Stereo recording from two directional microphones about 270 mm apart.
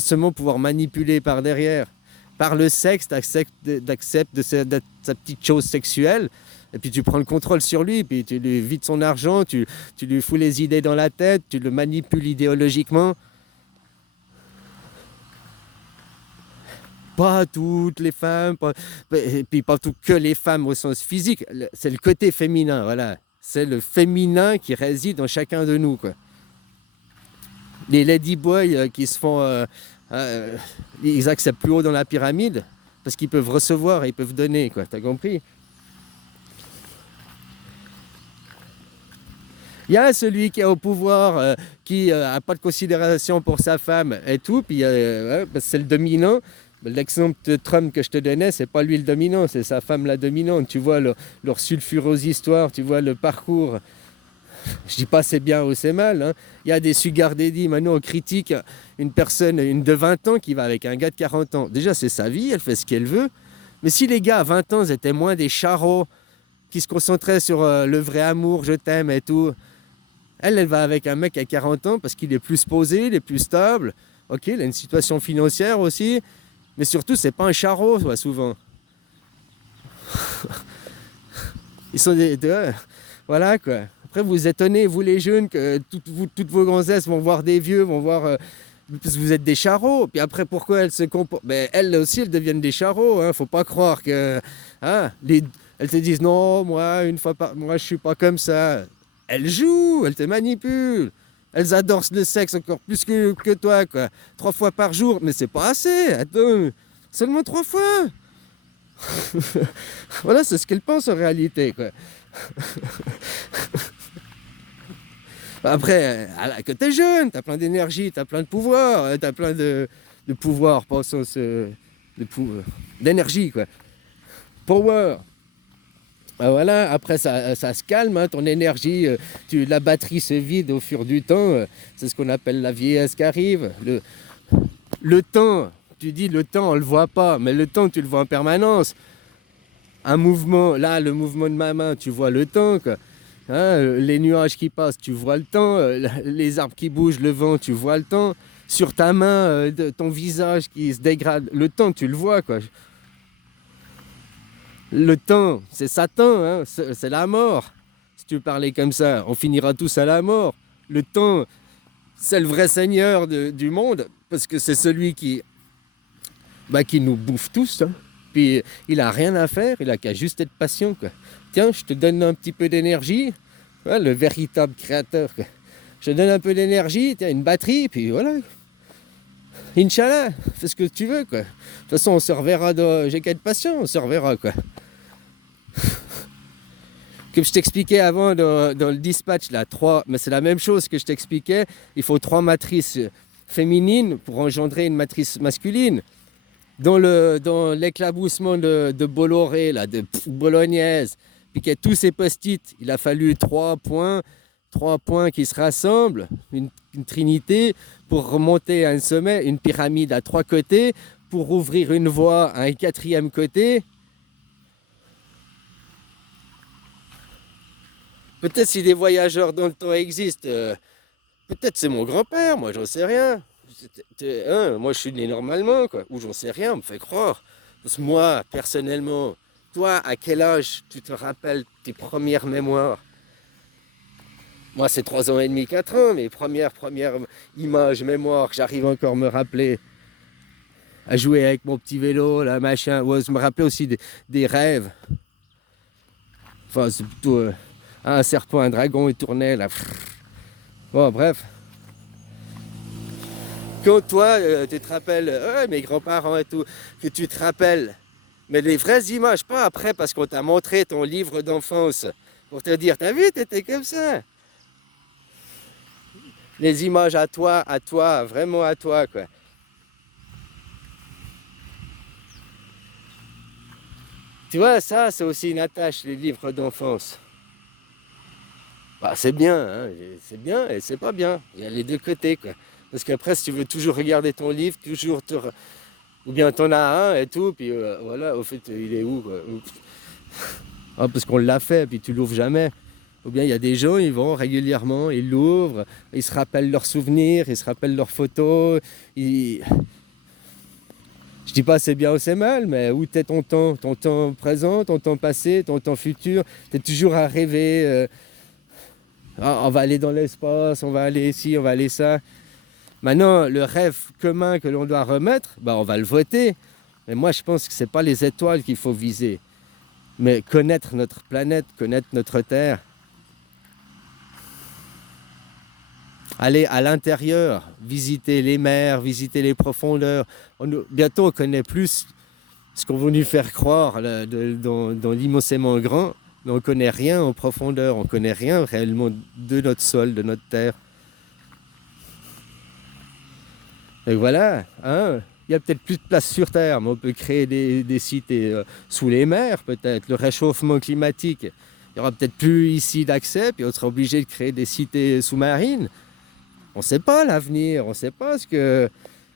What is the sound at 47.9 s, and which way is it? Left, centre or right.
Speech, left.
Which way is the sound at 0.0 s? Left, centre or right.
Left.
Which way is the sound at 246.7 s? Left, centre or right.
Left.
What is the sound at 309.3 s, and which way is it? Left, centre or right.
Speech, left.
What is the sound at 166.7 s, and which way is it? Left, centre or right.
Speech, left.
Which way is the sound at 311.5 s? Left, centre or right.
Left.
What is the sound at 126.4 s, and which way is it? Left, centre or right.
Speech, left.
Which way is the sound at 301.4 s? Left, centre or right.
Left.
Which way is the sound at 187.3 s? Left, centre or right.
Left.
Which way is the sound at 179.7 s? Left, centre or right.
Left.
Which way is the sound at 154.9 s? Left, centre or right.
Left.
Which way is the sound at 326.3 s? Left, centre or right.
Left.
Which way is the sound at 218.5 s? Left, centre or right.
Left.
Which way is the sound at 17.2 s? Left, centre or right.
Left.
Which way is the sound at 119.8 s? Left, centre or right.
Left.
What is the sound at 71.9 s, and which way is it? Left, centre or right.
Speech, left.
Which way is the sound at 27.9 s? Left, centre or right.
Left.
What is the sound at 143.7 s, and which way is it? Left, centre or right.
Speech, left.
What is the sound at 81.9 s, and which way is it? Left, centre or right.
Speech, left.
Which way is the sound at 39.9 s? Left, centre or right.
Left.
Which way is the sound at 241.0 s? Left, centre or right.
Left.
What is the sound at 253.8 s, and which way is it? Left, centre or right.
Speech, left.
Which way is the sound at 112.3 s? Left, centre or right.
Left.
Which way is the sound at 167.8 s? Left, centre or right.
Left.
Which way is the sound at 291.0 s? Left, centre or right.
Left.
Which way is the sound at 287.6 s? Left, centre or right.
Left.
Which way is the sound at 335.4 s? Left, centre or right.
Left.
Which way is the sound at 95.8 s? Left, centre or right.
Left.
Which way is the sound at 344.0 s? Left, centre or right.
Left.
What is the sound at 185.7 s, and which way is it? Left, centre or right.
Wheeze, left.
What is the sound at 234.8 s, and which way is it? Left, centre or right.
Speech, left.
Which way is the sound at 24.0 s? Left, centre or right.
Left.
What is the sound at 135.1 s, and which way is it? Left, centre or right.
Speech, left.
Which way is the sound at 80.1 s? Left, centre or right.
Left.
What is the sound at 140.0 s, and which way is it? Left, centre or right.
Speech, left.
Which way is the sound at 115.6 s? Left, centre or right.
Left.